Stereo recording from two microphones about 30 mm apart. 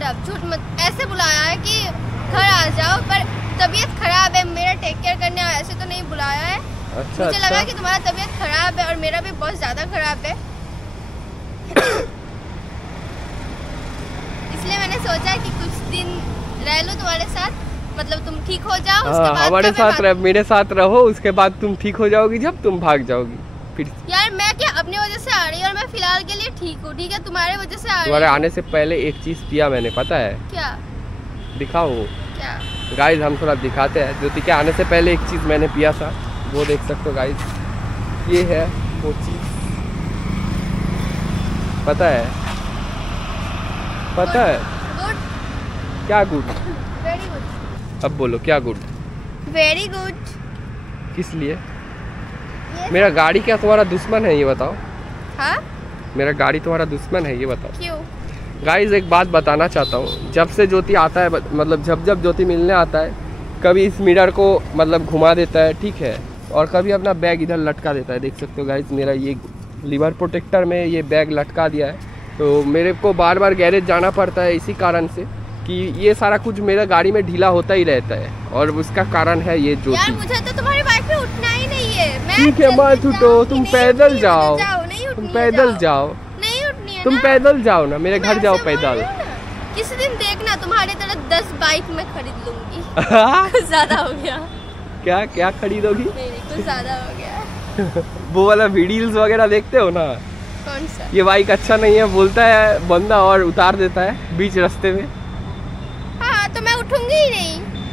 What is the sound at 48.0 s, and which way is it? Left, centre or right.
Speech, centre.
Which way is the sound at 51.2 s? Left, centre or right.
Centre.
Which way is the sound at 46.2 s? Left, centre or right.
Centre.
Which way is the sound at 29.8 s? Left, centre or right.
Centre.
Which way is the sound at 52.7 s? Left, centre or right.
Centre.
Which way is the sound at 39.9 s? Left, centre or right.
Left.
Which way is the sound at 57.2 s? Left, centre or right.
Centre.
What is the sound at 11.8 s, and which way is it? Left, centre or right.
Throat clearing, centre.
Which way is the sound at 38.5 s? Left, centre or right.
Centre.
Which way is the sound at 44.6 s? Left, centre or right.
Centre.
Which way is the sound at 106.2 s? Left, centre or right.
Centre.